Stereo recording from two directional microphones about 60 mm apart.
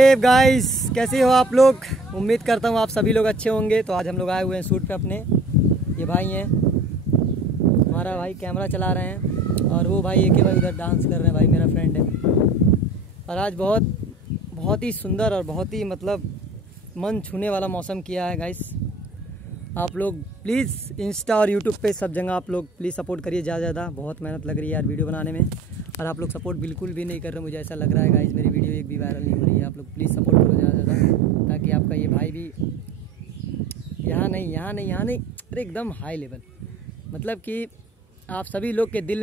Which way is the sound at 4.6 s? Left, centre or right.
Left.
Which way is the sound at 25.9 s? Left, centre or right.
Left.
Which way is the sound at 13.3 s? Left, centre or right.
Centre.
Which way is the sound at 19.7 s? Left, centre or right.
Left.